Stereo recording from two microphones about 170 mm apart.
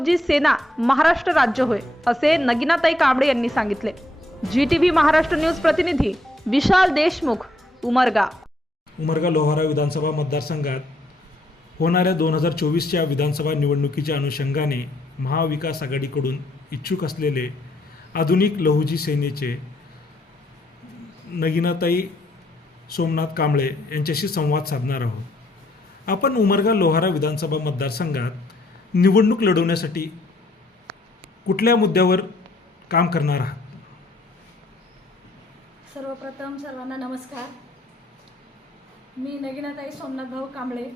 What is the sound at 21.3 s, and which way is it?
A man's voice, 60° left (ahead or behind).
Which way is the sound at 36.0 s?
10° right (ahead or behind).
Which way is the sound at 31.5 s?
65° left (ahead or behind).